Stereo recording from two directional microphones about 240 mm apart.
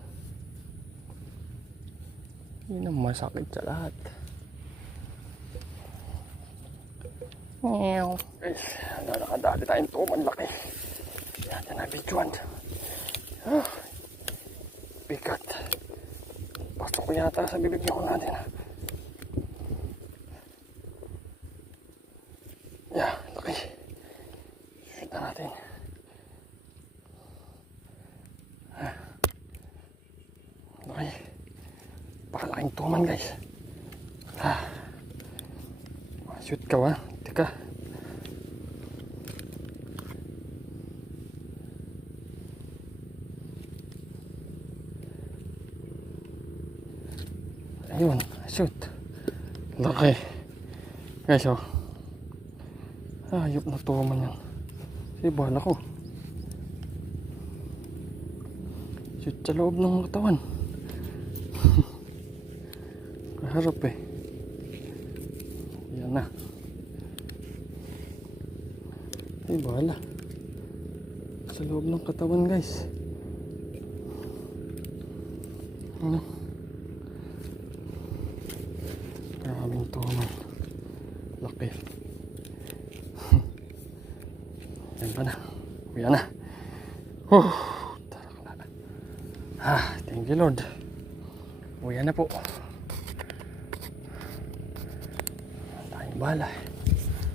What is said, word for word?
Yun ang masakit sa lahat. Ew. Guys, nakadali tayong tuman laki. Yan na nabidjuan. Ah, bigat. Pasok ko yata sa bibig ko natin. Yeah, laki. Kita natin. Ah, laki. Pakalaking tuman guys. Ah, shoot ka ba? Teka. Ayun, shoot. Laki. Guys, oh. Ayop na tuman yan. Sibahan ako. Shoot sa loob ng katawan. Harap eh. Yan na. Ay bahala. Sa loob ng katawan guys. Ano? Maraming tuman. Laki. Yan pa na. Uwi na. Oh, tarak na. Ah, thank you Lord. Uwi na po. Bala.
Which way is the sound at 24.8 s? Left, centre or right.
Centre.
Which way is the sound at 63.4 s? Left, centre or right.
Centre.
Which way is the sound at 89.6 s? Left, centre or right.
Centre.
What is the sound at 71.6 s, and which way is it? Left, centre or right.
Speech, centre.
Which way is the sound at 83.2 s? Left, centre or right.
Centre.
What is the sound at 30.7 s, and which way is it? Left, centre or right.
Cat, centre.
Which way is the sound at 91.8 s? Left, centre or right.
Centre.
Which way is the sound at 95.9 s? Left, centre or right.
Centre.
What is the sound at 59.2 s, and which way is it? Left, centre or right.
A woman's voice, centre.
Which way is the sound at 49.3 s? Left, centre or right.
Centre.